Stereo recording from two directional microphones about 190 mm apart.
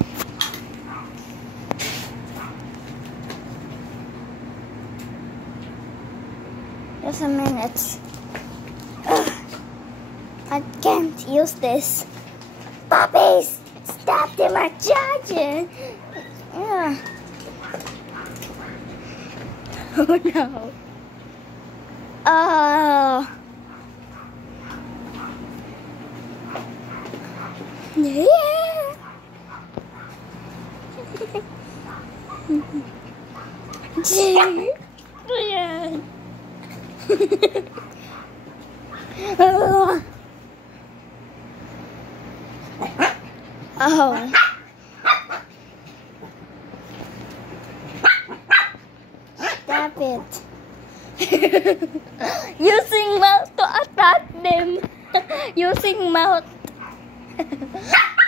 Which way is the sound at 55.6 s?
15° left (ahead or behind).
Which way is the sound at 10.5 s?
5° left (ahead or behind).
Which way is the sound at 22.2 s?
5° left (ahead or behind).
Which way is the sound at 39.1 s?
Centre (ahead or behind).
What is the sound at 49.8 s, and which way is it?
Hands, 15° left (ahead or behind).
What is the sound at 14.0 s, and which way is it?
Speech, 5° right (ahead or behind).